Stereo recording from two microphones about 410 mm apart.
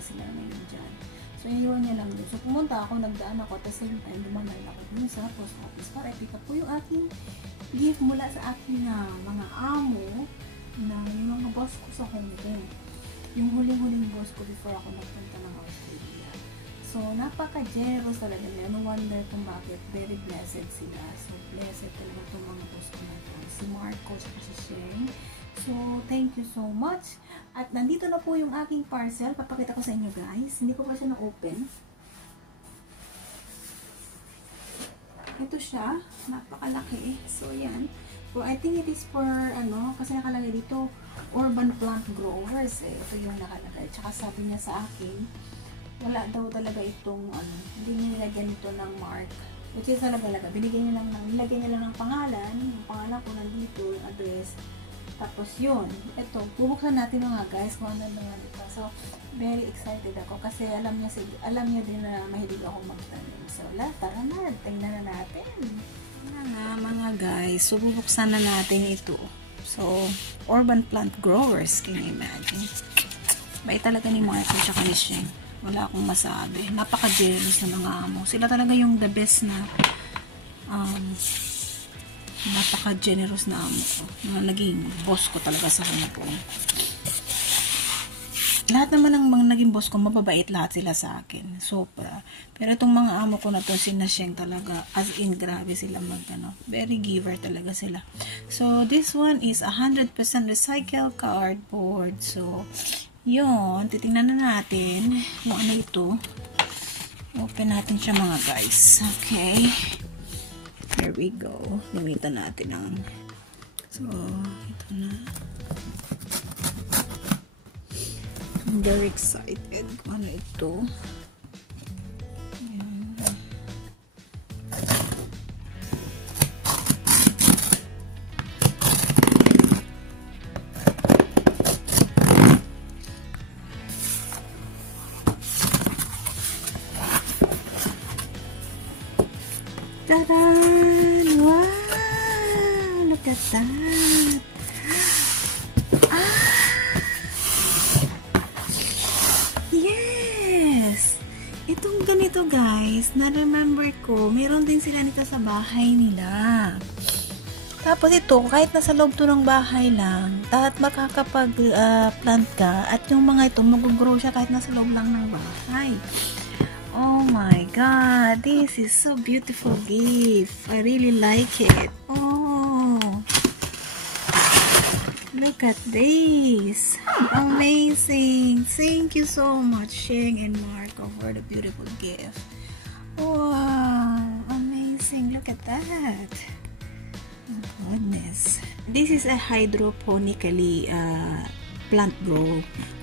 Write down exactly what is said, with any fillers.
sila na yun dyan. So, iniwan niya lang doon. So, pumunta ako, nagdaan ako, tapos same time, dumanan ako dun sa post office para i-pick up po yung aking gift mula sa aking uh, mga amo na yung mga boss ko sa Hong Kong. Yung huling-huling boss ko before ako nagpunta ng Australia. So, napaka-generous talaga nila. No wonder kung bakit very blessed sila. So, blessed talaga itong mga boss ko na ito. Si Marco, si Sheng. So, thank you so much. At nandito na po yung aking parcel. Papakita ko sa inyo guys. Hindi ko pa siya na-open. Ito siya. Napakalaki. So, yan. So, I think it is for, ano, kasi nakalagay dito, urban plant growers. Eh. Ito yung nakalagay. Tsaka sabi niya sa akin, wala daw talaga itong, ano, hindi niya nilagyan ito ng mark. Which is talaga, binigyan niya lang, nilagyan niya lang ng pangalan. Yung pangalan ko nandito, yung address. Tapos yun, ito, bubuksan natin mga guys kung ano naman ito. So, very excited ako kasi alam niya, alam niya din na mahilig ako magtanim. So, la, tara na, tingnan na natin. Ano nga mga guys, so bubuksan na natin ito. So, urban plant growers, can you imagine? Bait talaga ni Marco tsaka ni Sheng. Wala akong masabi. Napaka-generous na mga amo. Sila talaga yung the best na um, napaka-generous na amo ko. Na naging boss ko talaga sa Hong Kong. Lahat naman ng mga naging boss ko, mababait lahat sila sa akin. Sobra. Pero itong mga amo ko na to, si Sheng talaga, as in, grabe sila mag, ano, very giver talaga sila. So, this one is one hundred percent recycled cardboard. So, yun, titingnan na natin kung ano ito. Open natin siya mga guys. Okay. Here we go. Gamitan natin ang so, ito na. I'm very excited kung ano ito. Ayan. Taran! Wow! Look at that! Ah! Yes! Itong ganito guys, na-remember ko, meron din sila nito sa bahay nila. Tapos ito, kahit nasa loob to ng bahay lang, at makakapag-plant uh, ka, at yung mga ito, mag-grow siya kahit nasa loob lang ng bahay. Oh my god, this is so beautiful gift. I really like it. Oh, look at this. Amazing. Thank you so much, Sheng and Marco, for the beautiful gift. Wow, amazing. Look at that. Oh, goodness. This is a hydroponically uh, plant grow.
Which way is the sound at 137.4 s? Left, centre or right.
Right.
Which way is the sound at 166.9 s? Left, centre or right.
Right.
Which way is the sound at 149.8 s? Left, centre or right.
Right.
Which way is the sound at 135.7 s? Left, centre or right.
Right.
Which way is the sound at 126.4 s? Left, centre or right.
Right.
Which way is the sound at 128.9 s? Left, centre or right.
Right.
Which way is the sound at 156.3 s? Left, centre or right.
Right.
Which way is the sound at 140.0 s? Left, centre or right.
Right.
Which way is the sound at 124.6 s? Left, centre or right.
Right.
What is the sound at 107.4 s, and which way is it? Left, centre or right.
Speech, right.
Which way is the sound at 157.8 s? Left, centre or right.
Right.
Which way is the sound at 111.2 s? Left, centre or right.
Right.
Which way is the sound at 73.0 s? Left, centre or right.
Right.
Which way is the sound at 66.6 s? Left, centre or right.
Right.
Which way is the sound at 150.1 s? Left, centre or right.
Right.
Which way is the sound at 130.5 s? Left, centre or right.
Right.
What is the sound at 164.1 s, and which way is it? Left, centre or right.
Speech, right.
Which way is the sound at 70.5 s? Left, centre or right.
Right.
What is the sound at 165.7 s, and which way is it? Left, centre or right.
Speech, right.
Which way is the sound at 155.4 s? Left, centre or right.
Right.